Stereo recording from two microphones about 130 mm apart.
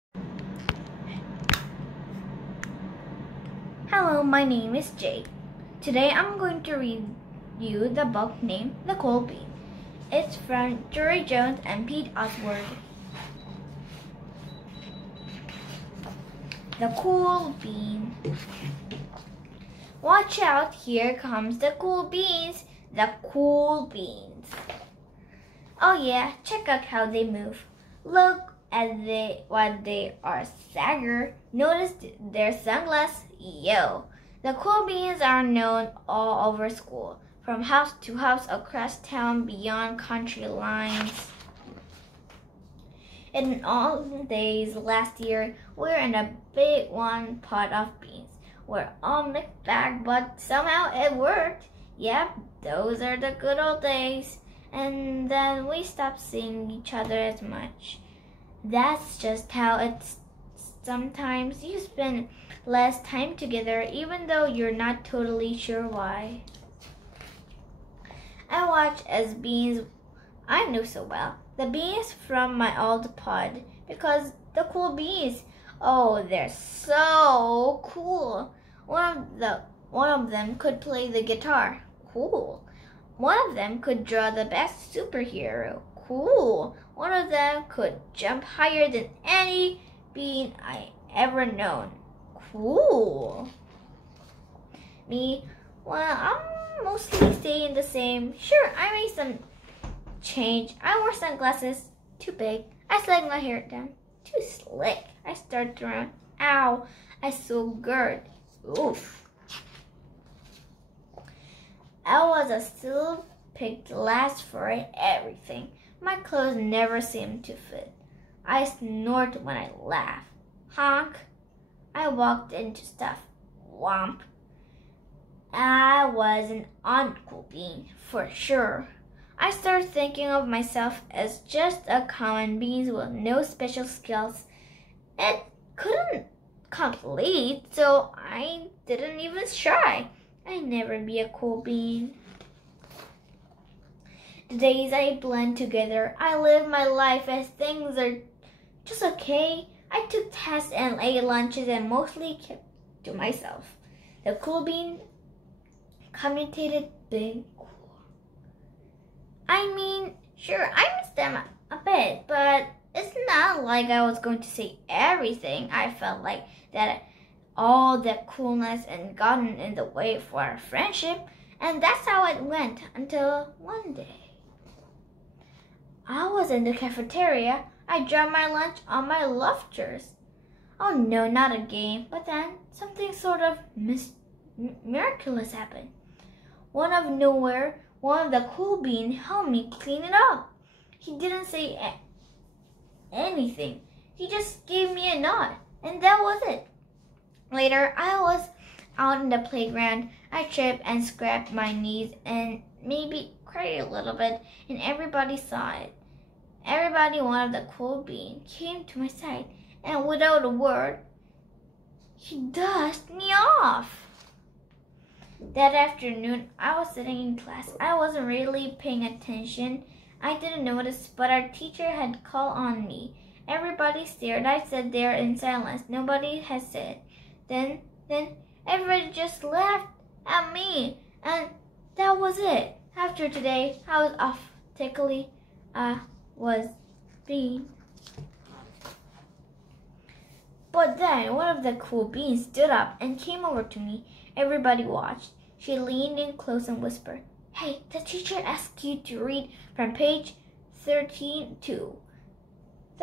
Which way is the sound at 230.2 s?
10° right (ahead or behind).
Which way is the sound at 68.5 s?
15° right (ahead or behind).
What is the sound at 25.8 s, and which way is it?
A woman's voice, 10° right (ahead or behind).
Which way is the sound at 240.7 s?
20° right (ahead or behind).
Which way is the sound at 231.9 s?
5° right (ahead or behind).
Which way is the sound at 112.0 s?
15° right (ahead or behind).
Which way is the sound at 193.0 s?
15° right (ahead or behind).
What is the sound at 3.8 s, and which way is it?
A woman's voice, 15° right (ahead or behind).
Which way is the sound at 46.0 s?
15° right (ahead or behind).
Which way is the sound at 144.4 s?
15° right (ahead or behind).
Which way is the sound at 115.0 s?
15° right (ahead or behind).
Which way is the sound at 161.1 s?
10° right (ahead or behind).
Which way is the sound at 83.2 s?
10° right (ahead or behind).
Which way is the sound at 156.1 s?
15° right (ahead or behind).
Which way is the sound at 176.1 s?
15° right (ahead or behind).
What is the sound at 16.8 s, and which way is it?
A woman's voice, 5° right (ahead or behind).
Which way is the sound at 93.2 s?
10° left (ahead or behind).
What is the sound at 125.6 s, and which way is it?
A woman's voice, 20° right (ahead or behind).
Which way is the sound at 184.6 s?
15° right (ahead or behind).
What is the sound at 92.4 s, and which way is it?
Speech, 10° right (ahead or behind).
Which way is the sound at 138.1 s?
5° right (ahead or behind).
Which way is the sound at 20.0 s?
10° right (ahead or behind).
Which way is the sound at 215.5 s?
15° right (ahead or behind).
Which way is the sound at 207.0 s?
10° right (ahead or behind).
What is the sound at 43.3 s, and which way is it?
A woman's voice, 10° right (ahead or behind).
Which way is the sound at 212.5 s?
5° right (ahead or behind).